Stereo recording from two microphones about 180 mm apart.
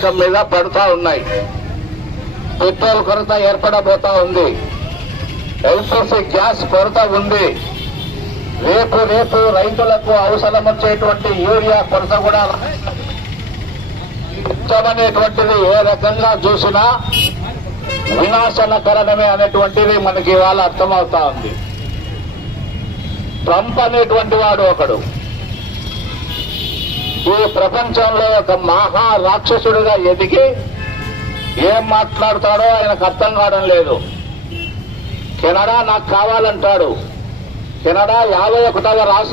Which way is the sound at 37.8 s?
25° left (ahead or behind).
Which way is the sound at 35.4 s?
30° left (ahead or behind).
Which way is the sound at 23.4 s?
25° left (ahead or behind).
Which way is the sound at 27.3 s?
25° left (ahead or behind).